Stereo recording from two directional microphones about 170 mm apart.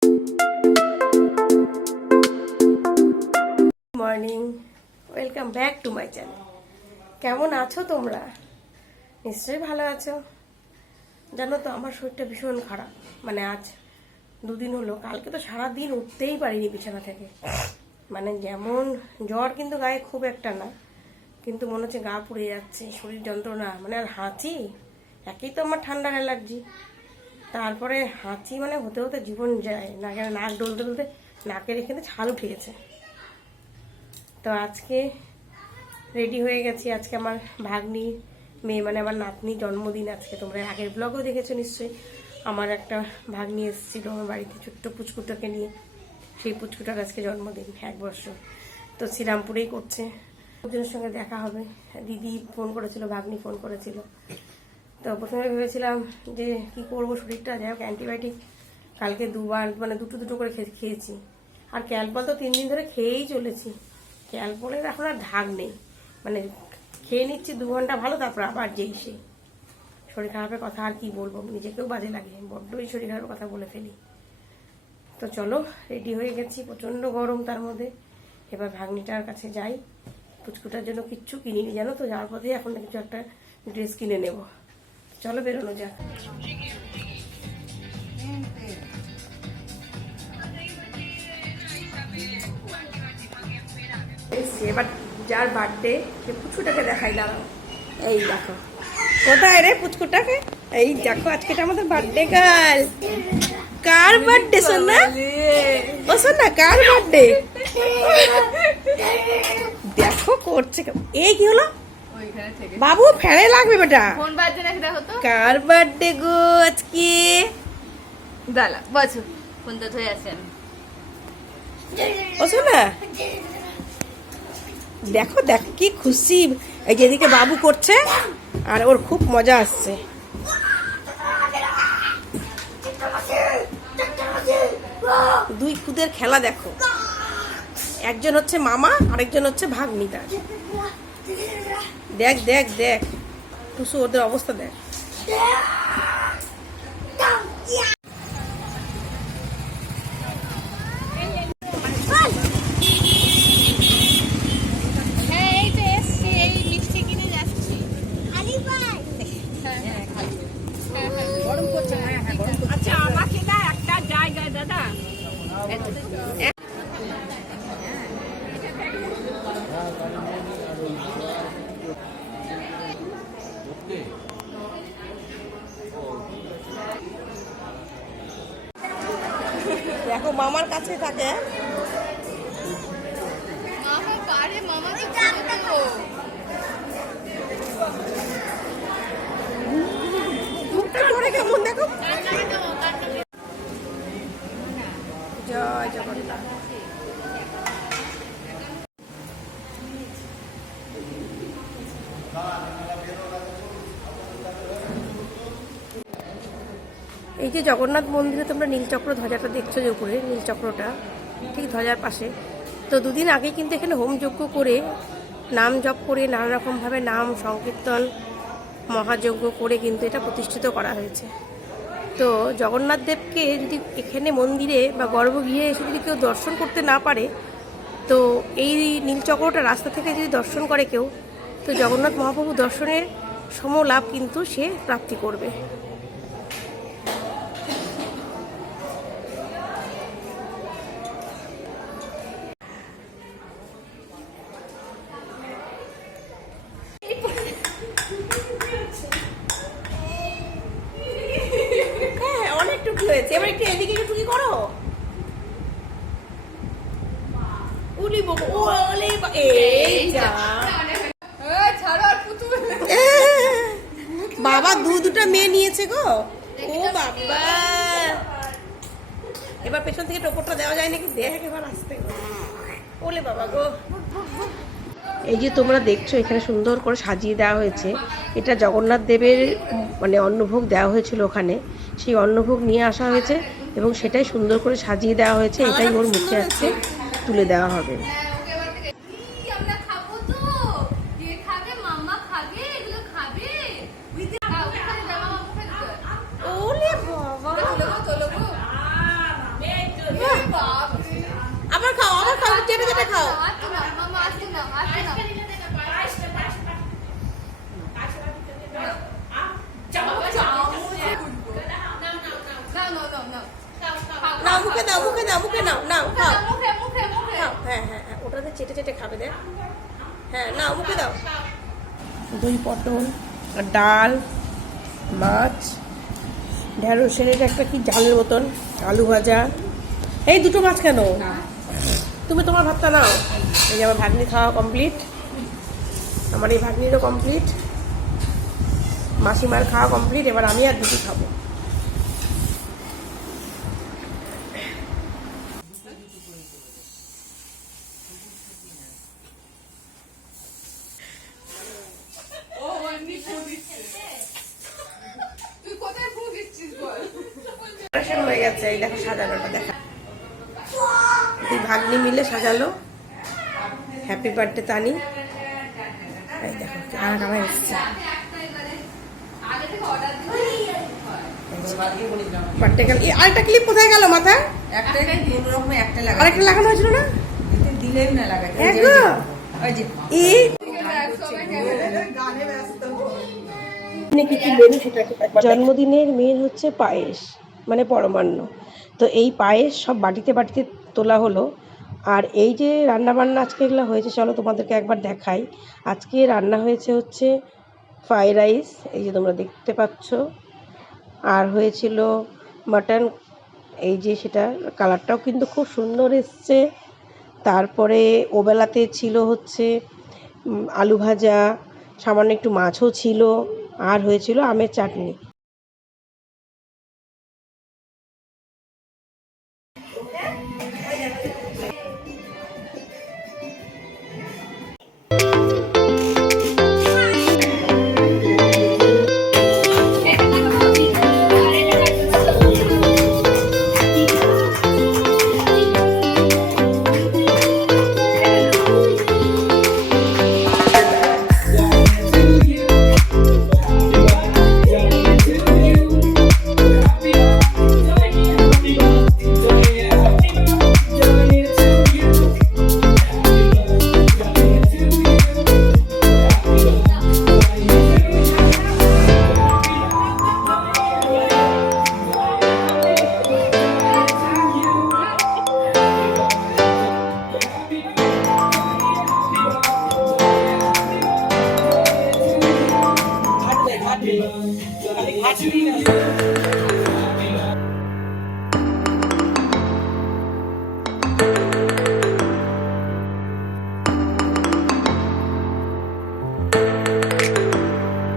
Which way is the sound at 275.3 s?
Centre (ahead or behind).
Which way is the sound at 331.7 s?
15° right (ahead or behind).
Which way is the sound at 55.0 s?
15° left (ahead or behind).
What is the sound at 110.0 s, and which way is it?
Speech, centre (ahead or behind).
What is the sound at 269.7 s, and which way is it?
A woman's voice, centre (ahead or behind).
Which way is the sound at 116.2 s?
Centre (ahead or behind).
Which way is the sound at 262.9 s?
Centre (ahead or behind).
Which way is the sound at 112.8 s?
15° right (ahead or behind).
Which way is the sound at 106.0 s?
Centre (ahead or behind).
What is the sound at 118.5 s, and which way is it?
A woman's voice, 5° left (ahead or behind).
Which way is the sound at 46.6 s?
10° left (ahead or behind).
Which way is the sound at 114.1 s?
10° left (ahead or behind).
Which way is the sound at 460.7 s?
Centre (ahead or behind).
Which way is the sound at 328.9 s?
10° right (ahead or behind).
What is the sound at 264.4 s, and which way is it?
A woman's voice, centre (ahead or behind).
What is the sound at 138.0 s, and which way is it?
A woman's voice, centre (ahead or behind).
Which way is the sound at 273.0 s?
5° right (ahead or behind).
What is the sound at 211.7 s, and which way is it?
A woman's voice, 10° left (ahead or behind).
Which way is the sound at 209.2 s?
10° left (ahead or behind).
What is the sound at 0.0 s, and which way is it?
Music, centre (ahead or behind).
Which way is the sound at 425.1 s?
Centre (ahead or behind).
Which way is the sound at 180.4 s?
5° right (ahead or behind).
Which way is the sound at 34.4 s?
10° left (ahead or behind).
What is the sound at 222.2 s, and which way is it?
A woman's voice, 10° left (ahead or behind).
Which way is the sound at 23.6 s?
15° left (ahead or behind).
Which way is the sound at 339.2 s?
15° right (ahead or behind).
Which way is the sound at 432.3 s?
Centre (ahead or behind).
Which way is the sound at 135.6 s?
Centre (ahead or behind).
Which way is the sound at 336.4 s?
20° right (ahead or behind).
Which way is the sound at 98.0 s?
25° right (ahead or behind).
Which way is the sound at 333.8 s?
10° right (ahead or behind).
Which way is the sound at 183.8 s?
50° right (ahead or behind).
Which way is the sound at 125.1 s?
5° right (ahead or behind).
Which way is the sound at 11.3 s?
15° left (ahead or behind).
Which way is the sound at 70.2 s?
10° left (ahead or behind).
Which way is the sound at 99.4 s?
10° right (ahead or behind).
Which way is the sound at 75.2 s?
10° left (ahead or behind).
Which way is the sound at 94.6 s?
10° left (ahead or behind).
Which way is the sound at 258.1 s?
10° right (ahead or behind).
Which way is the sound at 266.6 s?
5° right (ahead or behind).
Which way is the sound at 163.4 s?
10° left (ahead or behind).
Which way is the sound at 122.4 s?
Centre (ahead or behind).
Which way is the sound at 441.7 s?
Centre (ahead or behind).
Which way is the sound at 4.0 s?
15° left (ahead or behind).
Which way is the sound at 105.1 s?
15° left (ahead or behind).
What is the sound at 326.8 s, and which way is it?
A woman's voice, 15° right (ahead or behind).